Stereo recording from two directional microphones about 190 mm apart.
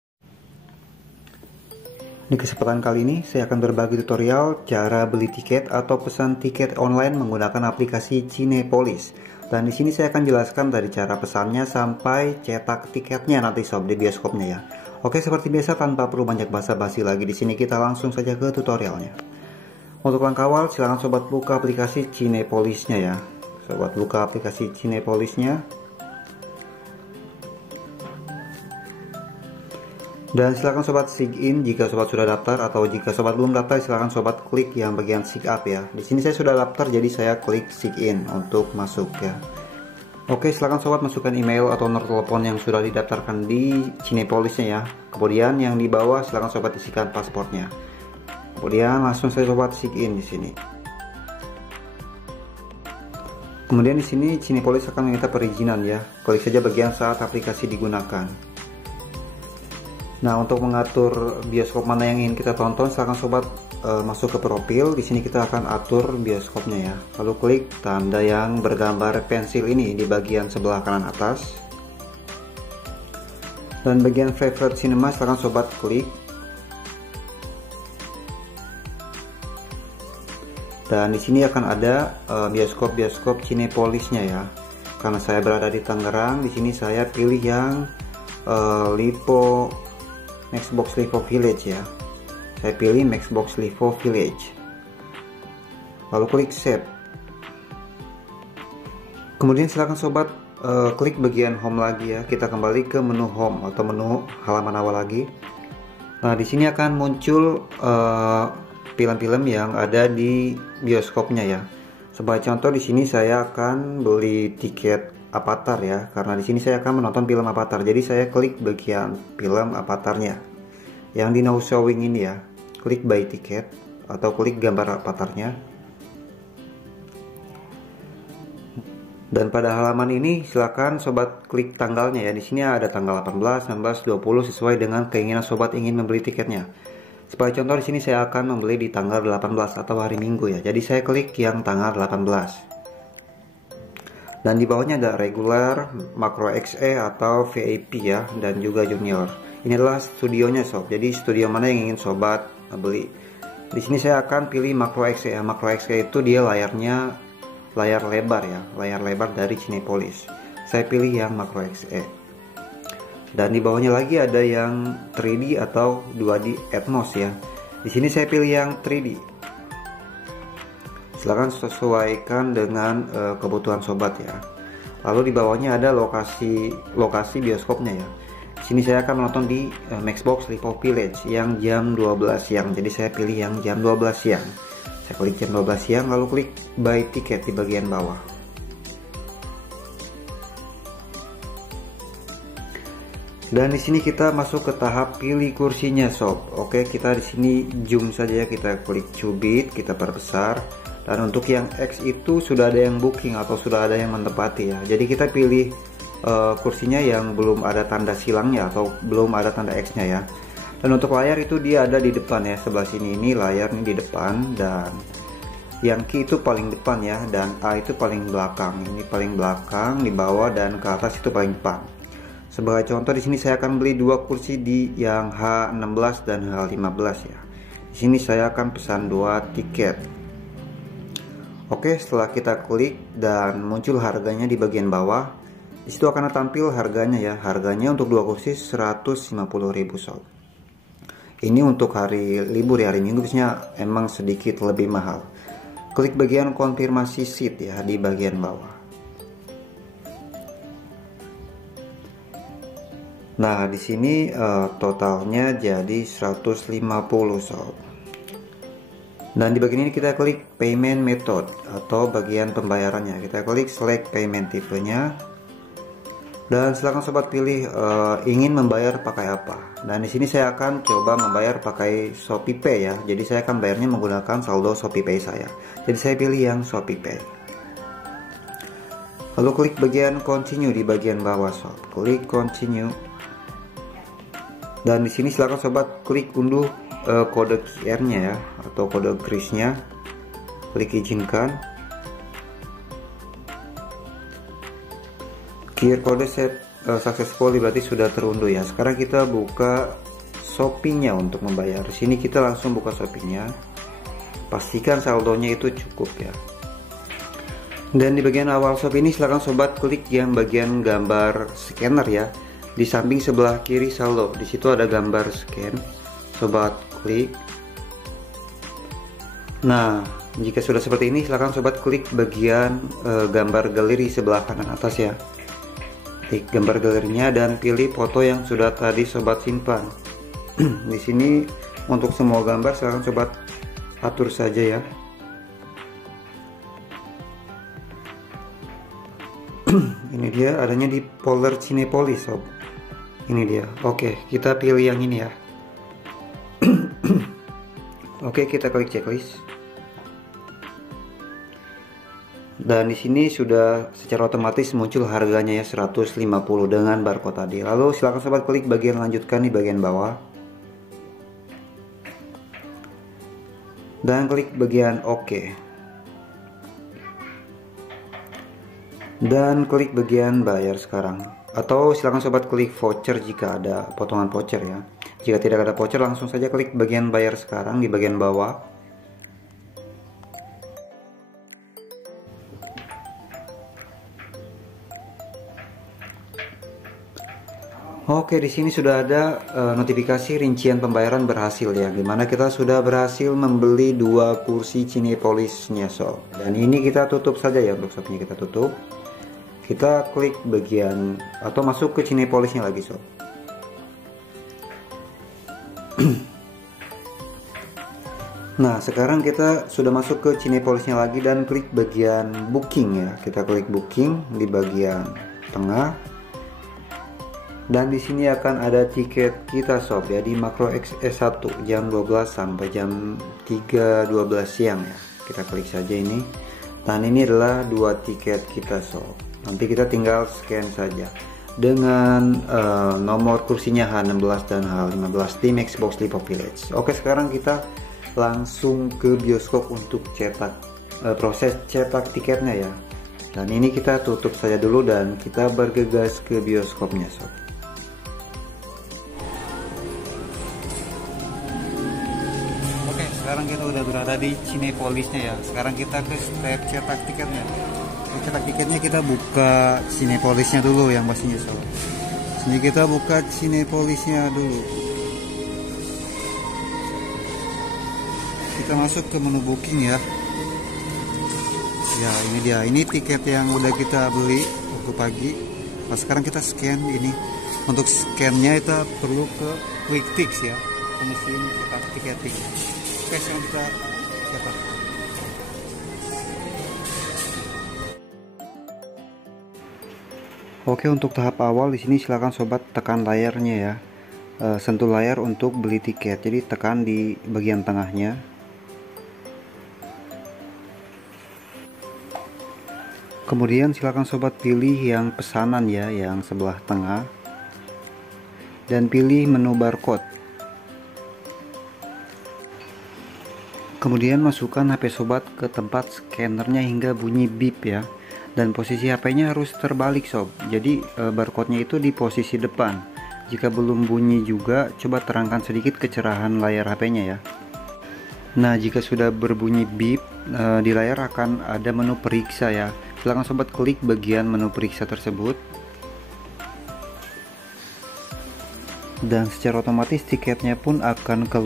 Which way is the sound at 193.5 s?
15° left (ahead or behind).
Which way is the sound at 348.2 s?
10° left (ahead or behind).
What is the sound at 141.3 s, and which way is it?
Speech, 5° left (ahead or behind).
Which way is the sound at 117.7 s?
10° left (ahead or behind).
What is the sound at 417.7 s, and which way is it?
Speech, 15° left (ahead or behind).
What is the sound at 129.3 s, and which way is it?
Speech, 10° left (ahead or behind).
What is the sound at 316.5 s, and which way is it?
Speech, 5° right (ahead or behind).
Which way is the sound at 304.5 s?
10° left (ahead or behind).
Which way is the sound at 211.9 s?
10° left (ahead or behind).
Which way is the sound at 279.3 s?
15° left (ahead or behind).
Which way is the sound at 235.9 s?
15° left (ahead or behind).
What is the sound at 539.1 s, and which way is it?
Speech, centre (ahead or behind).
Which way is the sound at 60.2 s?
15° left (ahead or behind).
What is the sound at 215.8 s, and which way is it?
Speech, 10° left (ahead or behind).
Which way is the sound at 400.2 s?
10° left (ahead or behind).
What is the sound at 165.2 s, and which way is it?
Speech, 10° left (ahead or behind).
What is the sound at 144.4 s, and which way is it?
Speech, 10° left (ahead or behind).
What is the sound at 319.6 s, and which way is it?
Speech, 5° left (ahead or behind).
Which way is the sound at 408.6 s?
15° left (ahead or behind).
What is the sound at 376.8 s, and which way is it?
Speech, 10° left (ahead or behind).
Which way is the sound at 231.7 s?
15° left (ahead or behind).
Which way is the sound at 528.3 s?
Centre (ahead or behind).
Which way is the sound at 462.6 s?
55° left (ahead or behind).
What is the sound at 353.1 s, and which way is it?
Speech, 5° left (ahead or behind).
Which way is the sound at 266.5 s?
15° left (ahead or behind).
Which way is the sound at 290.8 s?
10° left (ahead or behind).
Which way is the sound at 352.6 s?
10° left (ahead or behind).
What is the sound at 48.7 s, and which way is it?
Speech, 10° left (ahead or behind).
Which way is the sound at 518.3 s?
Centre (ahead or behind).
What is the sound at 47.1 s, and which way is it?
Speech, 5° left (ahead or behind).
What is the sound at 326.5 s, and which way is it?
Speech, 10° left (ahead or behind).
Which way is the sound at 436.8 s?
10° left (ahead or behind).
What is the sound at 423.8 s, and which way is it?
Speech, 5° left (ahead or behind).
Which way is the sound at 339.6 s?
20° left (ahead or behind).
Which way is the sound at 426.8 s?
10° left (ahead or behind).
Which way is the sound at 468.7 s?
50° left (ahead or behind).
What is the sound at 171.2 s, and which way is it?
Speech, 10° left (ahead or behind).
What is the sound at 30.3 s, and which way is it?
Speech, 15° left (ahead or behind).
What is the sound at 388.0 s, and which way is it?
Speech, 10° left (ahead or behind).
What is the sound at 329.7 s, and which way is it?
Speech, 10° left (ahead or behind).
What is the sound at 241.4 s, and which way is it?
Mantra, 15° left (ahead or behind).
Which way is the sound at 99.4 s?
15° left (ahead or behind).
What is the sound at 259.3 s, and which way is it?
Speech, 15° left (ahead or behind).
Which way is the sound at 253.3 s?
15° left (ahead or behind).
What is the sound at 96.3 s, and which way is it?
Speech, 15° left (ahead or behind).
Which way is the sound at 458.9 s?
50° left (ahead or behind).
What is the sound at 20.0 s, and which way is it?
Speech, 10° left (ahead or behind).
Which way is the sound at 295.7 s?
15° left (ahead or behind).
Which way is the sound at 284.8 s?
15° left (ahead or behind).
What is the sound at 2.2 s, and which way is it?
Speech, 15° left (ahead or behind).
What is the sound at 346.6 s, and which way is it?
Cough, 10° left (ahead or behind).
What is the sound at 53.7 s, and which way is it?
Speech, 10° left (ahead or behind).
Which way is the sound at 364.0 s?
15° left (ahead or behind).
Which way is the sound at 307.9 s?
5° left (ahead or behind).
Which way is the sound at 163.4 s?
10° left (ahead or behind).